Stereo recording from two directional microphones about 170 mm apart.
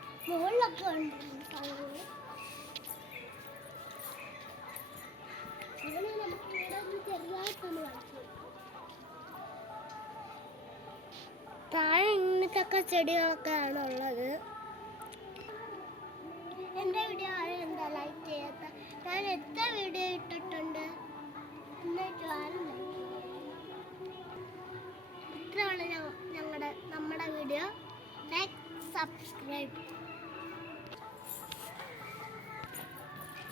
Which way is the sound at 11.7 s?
30° right (ahead or behind).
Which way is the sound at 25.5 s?
Centre (ahead or behind).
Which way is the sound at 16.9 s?
Centre (ahead or behind).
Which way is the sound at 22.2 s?
Centre (ahead or behind).